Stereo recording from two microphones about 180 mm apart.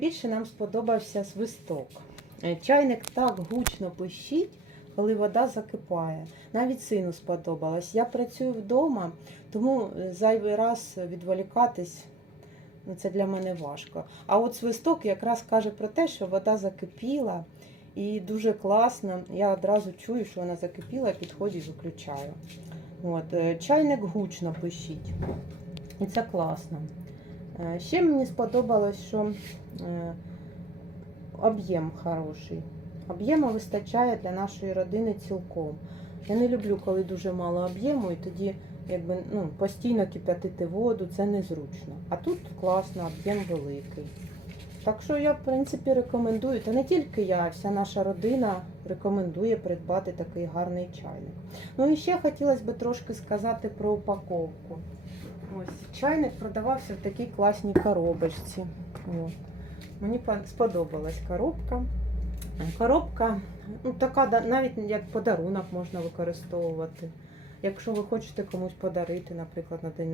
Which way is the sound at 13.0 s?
40° right (ahead or behind).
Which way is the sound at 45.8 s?
35° right (ahead or behind).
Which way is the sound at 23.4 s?
40° right (ahead or behind).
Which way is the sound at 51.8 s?
35° right (ahead or behind).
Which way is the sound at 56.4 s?
40° right (ahead or behind).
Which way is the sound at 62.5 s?
30° right (ahead or behind).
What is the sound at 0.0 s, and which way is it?
Speech, 40° right (ahead or behind).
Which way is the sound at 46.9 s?
35° right (ahead or behind).